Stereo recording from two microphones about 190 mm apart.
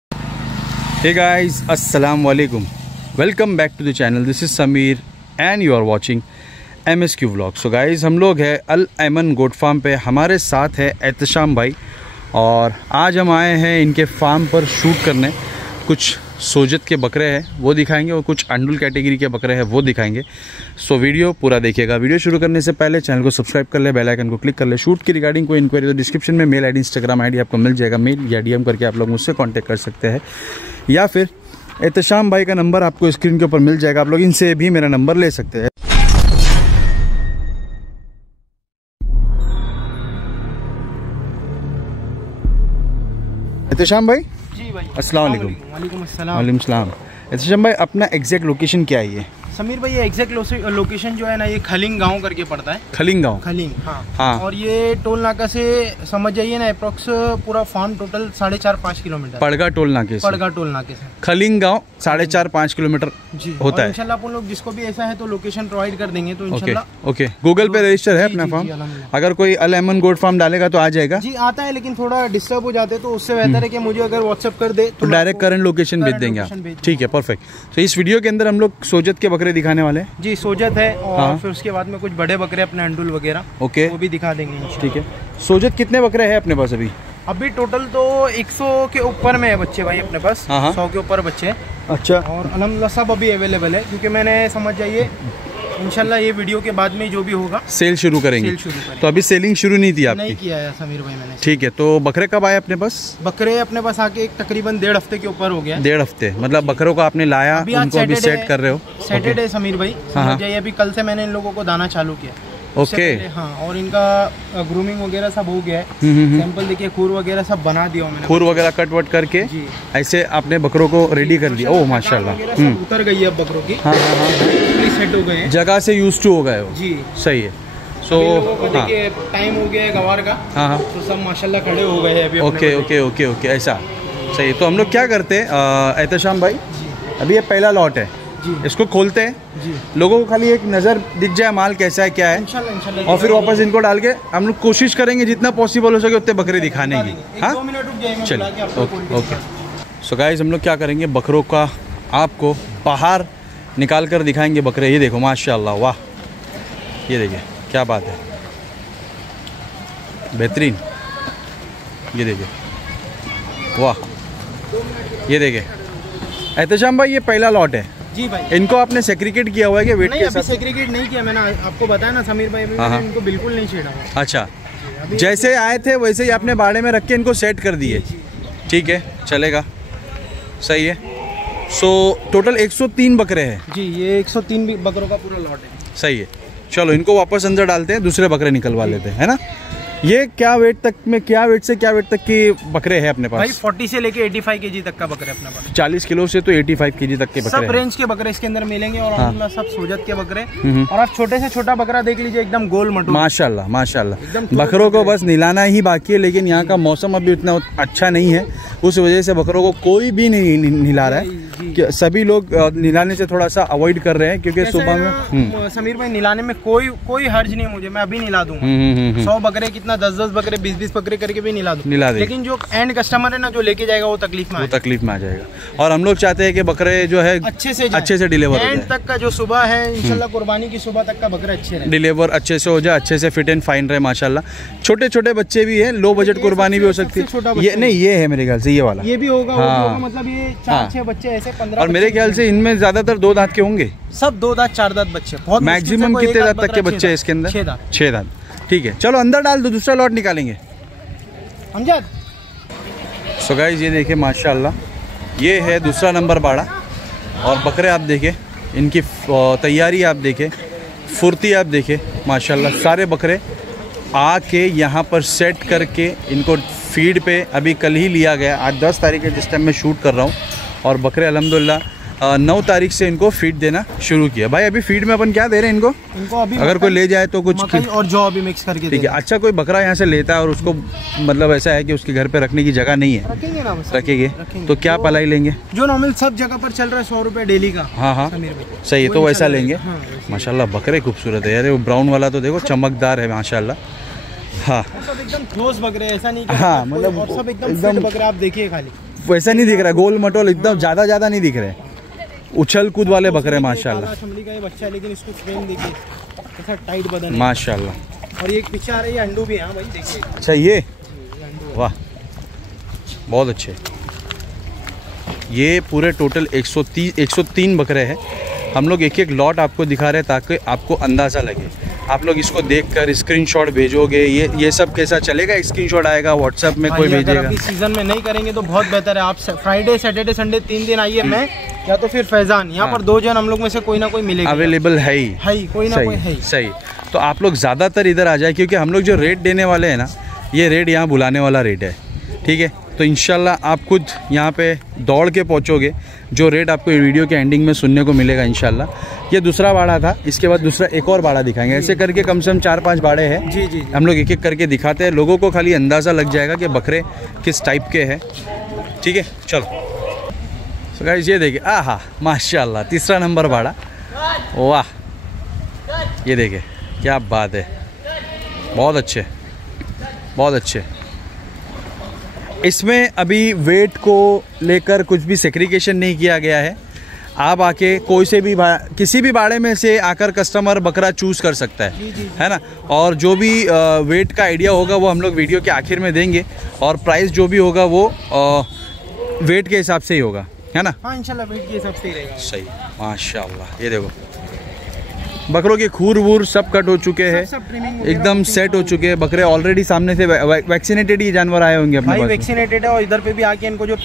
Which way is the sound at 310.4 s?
15° right (ahead or behind).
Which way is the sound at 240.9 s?
45° left (ahead or behind).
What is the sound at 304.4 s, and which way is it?
Speech, 40° left (ahead or behind).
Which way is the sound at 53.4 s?
15° right (ahead or behind).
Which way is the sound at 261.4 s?
Centre (ahead or behind).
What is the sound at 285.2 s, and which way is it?
Speech, 10° right (ahead or behind).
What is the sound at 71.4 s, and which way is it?
Speech, 15° right (ahead or behind).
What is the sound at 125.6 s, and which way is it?
A man's voice, centre (ahead or behind).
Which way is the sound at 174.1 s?
Centre (ahead or behind).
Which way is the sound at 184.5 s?
30° left (ahead or behind).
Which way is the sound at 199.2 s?
20° left (ahead or behind).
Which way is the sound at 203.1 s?
10° left (ahead or behind).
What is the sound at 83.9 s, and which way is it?
Speech, 5° right (ahead or behind).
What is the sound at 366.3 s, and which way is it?
Speech, 5° right (ahead or behind).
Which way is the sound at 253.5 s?
Centre (ahead or behind).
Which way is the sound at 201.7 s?
20° left (ahead or behind).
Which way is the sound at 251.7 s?
35° left (ahead or behind).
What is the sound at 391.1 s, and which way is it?
Speech, 15° right (ahead or behind).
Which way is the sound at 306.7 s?
40° left (ahead or behind).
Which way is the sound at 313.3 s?
5° right (ahead or behind).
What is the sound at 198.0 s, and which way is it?
Speech, 30° left (ahead or behind).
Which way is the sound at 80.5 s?
10° right (ahead or behind).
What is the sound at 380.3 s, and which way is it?
Speech, centre (ahead or behind).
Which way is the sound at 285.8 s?
10° left (ahead or behind).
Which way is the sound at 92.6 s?
20° right (ahead or behind).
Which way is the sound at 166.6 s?
5° right (ahead or behind).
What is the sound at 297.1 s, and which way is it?
Speech, 45° left (ahead or behind).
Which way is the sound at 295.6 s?
35° left (ahead or behind).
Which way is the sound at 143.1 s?
15° right (ahead or behind).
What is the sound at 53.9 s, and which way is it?
Speech, 5° left (ahead or behind).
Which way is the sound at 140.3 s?
15° right (ahead or behind).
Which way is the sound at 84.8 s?
10° left (ahead or behind).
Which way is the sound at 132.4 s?
Centre (ahead or behind).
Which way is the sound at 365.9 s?
15° left (ahead or behind).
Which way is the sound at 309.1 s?
40° left (ahead or behind).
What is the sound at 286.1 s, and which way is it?
Speech, 30° left (ahead or behind).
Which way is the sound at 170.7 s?
60° left (ahead or behind).